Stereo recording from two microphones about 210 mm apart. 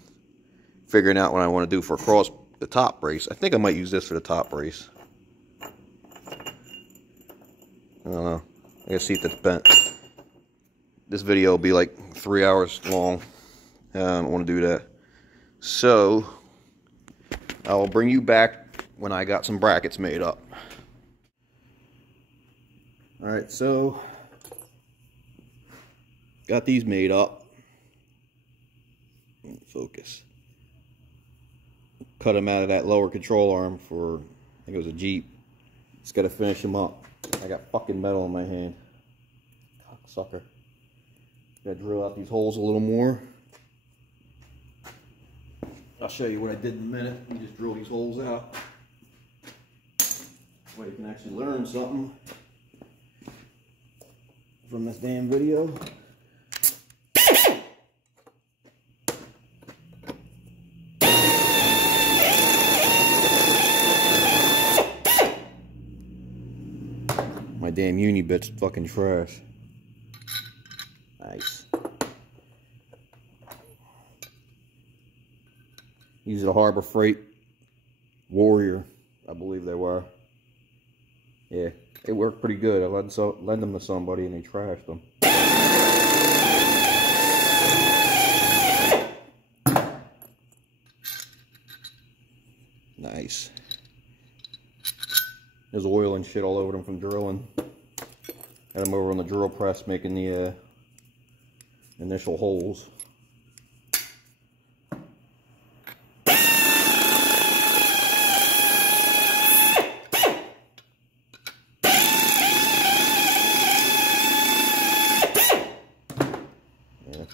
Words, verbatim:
figuring out what I want to do for across the top brace. I think I might use this for the top brace. I don't know. I gotta see if that's bent. This video will be like three hours long. I don't want to do that. So I'll bring you back when I got some brackets made up. Alright, so got these made up. Focus. Cut them out of that lower control arm for, I think it was a Jeep. Just gotta finish them up. I got fucking metal in my hand. Cocksucker. Gotta drill out these holes a little more. I'll show you what I did in a minute. You just drill these holes out. This way you can actually learn something from this damn video. My damn uni-bit's fucking trash. Nice. These are the Harbor Freight Warrior, I believe they were. Yeah, it worked pretty good. I lent, so, lent them to somebody and they trashed them. Nice. There's oil and shit all over them from drilling. Got them over on the drill press making the uh, initial holes.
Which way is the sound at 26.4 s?
45° right (ahead or behind).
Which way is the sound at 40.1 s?
30° right (ahead or behind).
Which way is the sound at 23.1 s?
60° right (ahead or behind).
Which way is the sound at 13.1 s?
25° left (ahead or behind).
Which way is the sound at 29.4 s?
45° right (ahead or behind).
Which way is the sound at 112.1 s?
20° right (ahead or behind).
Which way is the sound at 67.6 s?
45° right (ahead or behind).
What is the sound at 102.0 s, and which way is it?
Speech, 30° right (ahead or behind).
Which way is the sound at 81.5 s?
35° right (ahead or behind).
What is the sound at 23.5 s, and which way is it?
Speech, 45° right (ahead or behind).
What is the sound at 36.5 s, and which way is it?
Speech, 30° right (ahead or behind).